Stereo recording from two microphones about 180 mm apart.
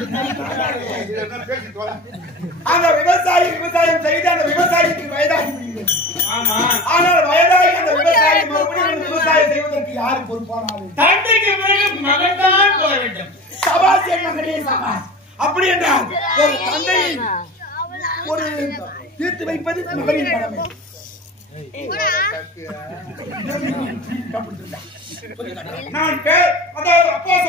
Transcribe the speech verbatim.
அந்த விவசாயி விவசாயம் செய்து அந்த விவசாயிக்கு வயதாகி ஆனால் வயதாகி அந்த விவசாயி மறுபடியும் விவசாயம் செய்வதற்கு யாரும் பொறுப்பானாலும் தந்தைக்கு பிறகு மகன் தான் போக வேண்டும். சபாஸ் என் மகனே சபாஸ். அப்படி என்றால் ஒரு தந்தையை ஒரு தீர்த்து வைப்பது மகனின் கடமை. நான் அப்பா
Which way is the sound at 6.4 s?
5° left (ahead or behind).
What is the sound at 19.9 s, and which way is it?
Speech, 55° left (ahead or behind).